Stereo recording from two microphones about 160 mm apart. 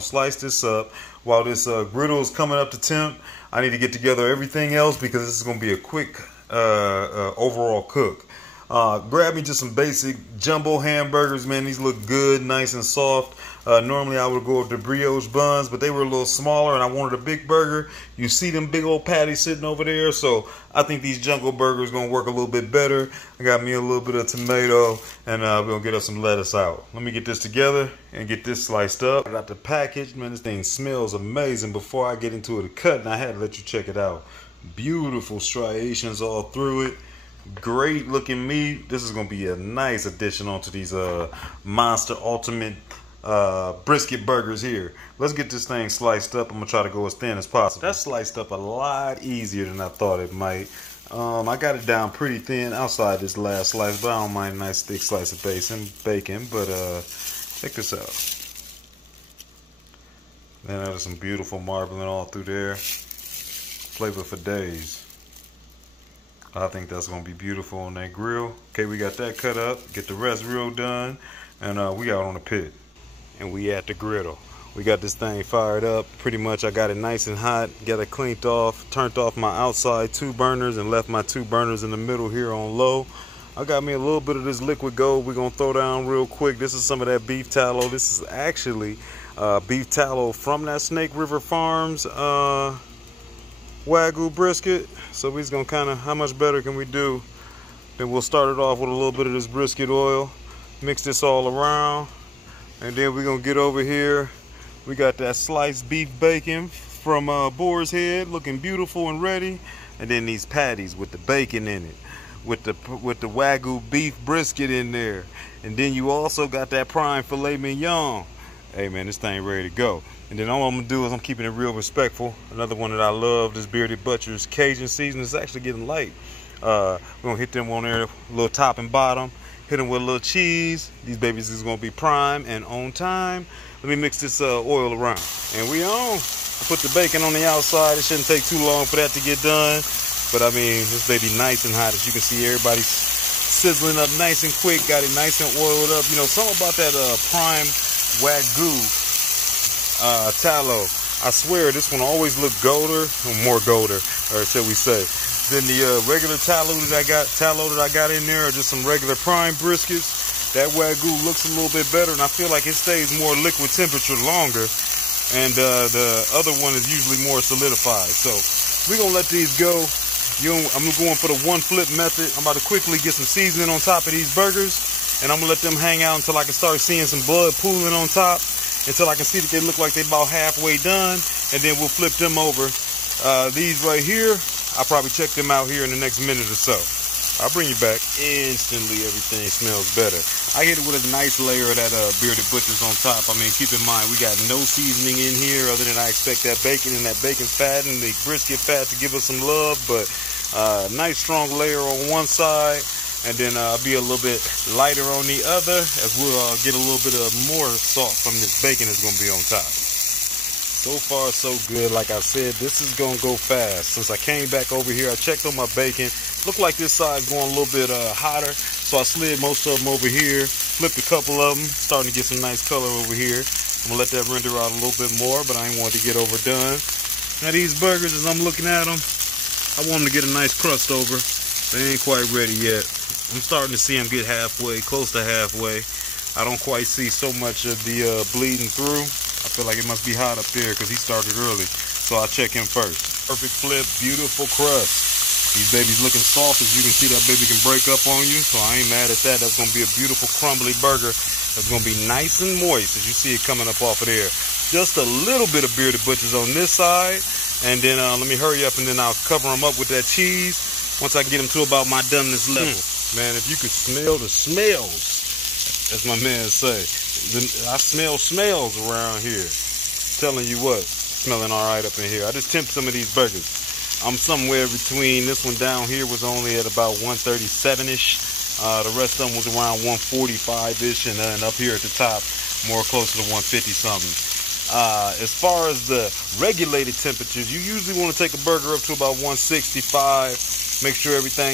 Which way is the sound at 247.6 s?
10° left (ahead or behind).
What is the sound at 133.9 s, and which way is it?
Speech, 10° right (ahead or behind).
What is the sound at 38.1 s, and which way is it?
Speech, 5° right (ahead or behind).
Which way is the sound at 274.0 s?
Centre (ahead or behind).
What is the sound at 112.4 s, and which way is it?
Speech, 5° right (ahead or behind).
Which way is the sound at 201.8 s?
10° left (ahead or behind).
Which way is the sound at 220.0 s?
Centre (ahead or behind).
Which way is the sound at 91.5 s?
15° right (ahead or behind).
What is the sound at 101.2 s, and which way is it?
Speech, 15° right (ahead or behind).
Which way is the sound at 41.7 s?
15° right (ahead or behind).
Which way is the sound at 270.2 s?
Centre (ahead or behind).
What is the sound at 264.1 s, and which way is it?
Speech, 5° right (ahead or behind).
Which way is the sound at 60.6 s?
Centre (ahead or behind).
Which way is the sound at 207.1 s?
Centre (ahead or behind).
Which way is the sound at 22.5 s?
15° right (ahead or behind).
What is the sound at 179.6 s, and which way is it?
Speech, 5° left (ahead or behind).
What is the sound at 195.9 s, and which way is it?
Speech, centre (ahead or behind).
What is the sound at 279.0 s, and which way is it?
Speech, centre (ahead or behind).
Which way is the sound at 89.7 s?
15° right (ahead or behind).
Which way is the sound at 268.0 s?
5° right (ahead or behind).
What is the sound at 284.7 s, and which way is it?
Speech, 5° left (ahead or behind).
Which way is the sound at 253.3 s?
Centre (ahead or behind).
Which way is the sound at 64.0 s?
5° right (ahead or behind).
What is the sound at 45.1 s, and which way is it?
Speech, centre (ahead or behind).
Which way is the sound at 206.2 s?
15° left (ahead or behind).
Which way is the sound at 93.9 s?
15° right (ahead or behind).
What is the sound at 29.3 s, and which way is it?
Speech, 5° left (ahead or behind).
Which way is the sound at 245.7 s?
10° left (ahead or behind).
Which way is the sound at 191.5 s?
5° left (ahead or behind).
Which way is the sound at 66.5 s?
5° right (ahead or behind).